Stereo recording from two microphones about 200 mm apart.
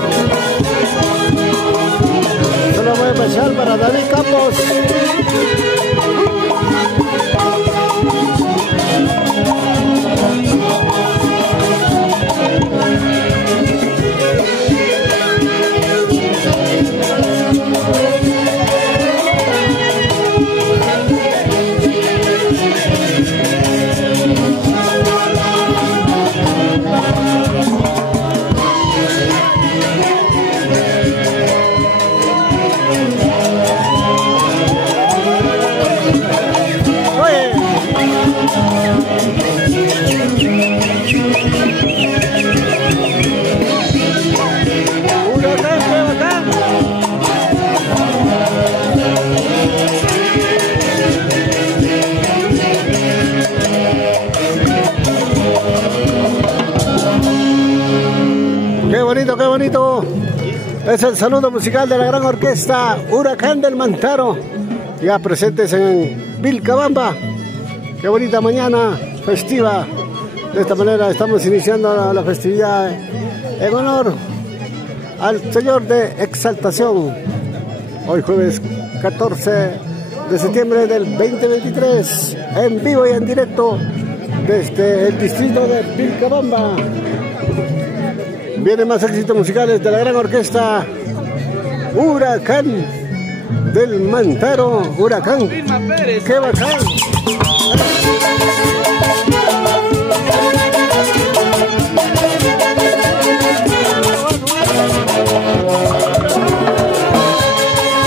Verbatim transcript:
Solo muy especial para David Campos. Qué bonito, qué bonito. Es el saludo musical de la gran orquesta Huracán del Mantaro, ya presentes en Vilcabamba. Qué bonita mañana festiva. De esta manera estamos iniciando la, la festividad en honor al Señor de Exaltación. Hoy jueves catorce de septiembre del veinte veintitrés, en vivo y en directo desde el distrito de Vilcabamba. Vienen más éxitos musicales de la gran orquesta Huracán del Mantaro. Huracán, qué bacán.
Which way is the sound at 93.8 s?
10° left (ahead or behind).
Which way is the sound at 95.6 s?
55° right (ahead or behind).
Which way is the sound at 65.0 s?
Centre (ahead or behind).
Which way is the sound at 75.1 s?
Centre (ahead or behind).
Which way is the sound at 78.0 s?
10° right (ahead or behind).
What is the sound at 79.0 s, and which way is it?
Speech, 10° left (ahead or behind).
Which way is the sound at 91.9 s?
5° right (ahead or behind).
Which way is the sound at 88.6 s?
5° right (ahead or behind).